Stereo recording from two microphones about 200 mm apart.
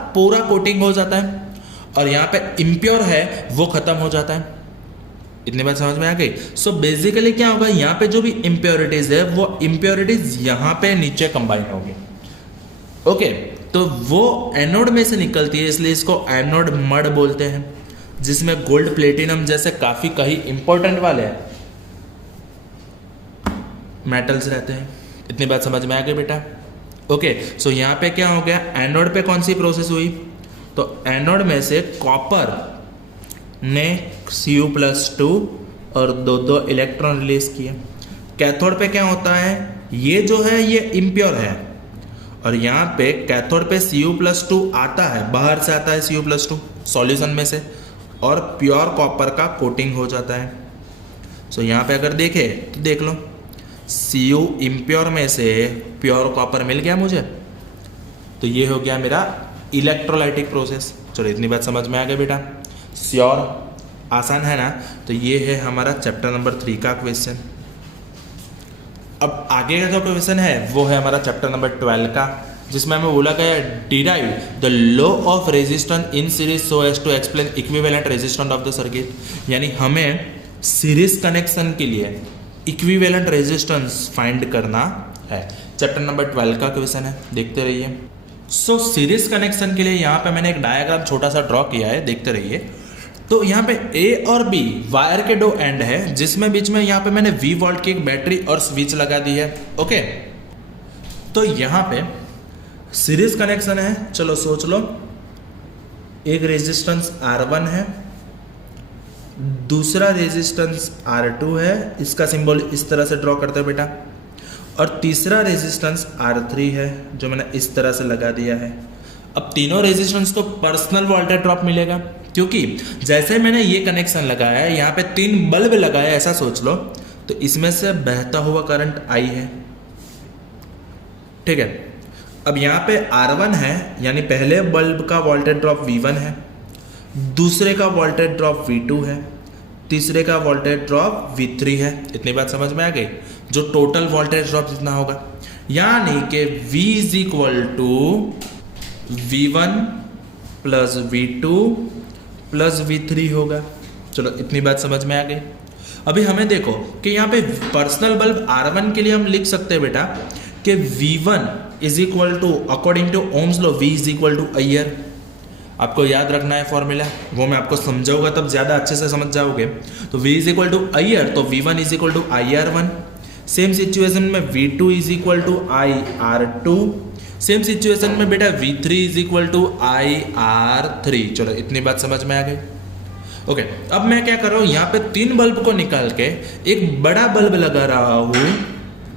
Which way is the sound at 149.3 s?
65° right (ahead or behind).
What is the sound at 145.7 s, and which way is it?
A man's voice, 60° right (ahead or behind).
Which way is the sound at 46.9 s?
40° right (ahead or behind).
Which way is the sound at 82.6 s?
35° right (ahead or behind).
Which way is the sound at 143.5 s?
60° right (ahead or behind).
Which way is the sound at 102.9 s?
55° right (ahead or behind).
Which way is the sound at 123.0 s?
60° right (ahead or behind).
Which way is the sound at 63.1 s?
10° right (ahead or behind).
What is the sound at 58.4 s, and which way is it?
A man's voice, 25° right (ahead or behind).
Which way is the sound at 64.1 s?
35° right (ahead or behind).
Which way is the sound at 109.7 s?
55° right (ahead or behind).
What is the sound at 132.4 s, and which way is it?
A man's voice, 50° right (ahead or behind).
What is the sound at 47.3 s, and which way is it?
A man's voice, 40° right (ahead or behind).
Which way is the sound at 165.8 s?
35° right (ahead or behind).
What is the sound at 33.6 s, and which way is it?
A man's voice, 40° right (ahead or behind).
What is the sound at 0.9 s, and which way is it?
A man's voice, 35° right (ahead or behind).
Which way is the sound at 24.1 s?
55° right (ahead or behind).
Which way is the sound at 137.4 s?
55° right (ahead or behind).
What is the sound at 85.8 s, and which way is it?
Speech, 25° right (ahead or behind).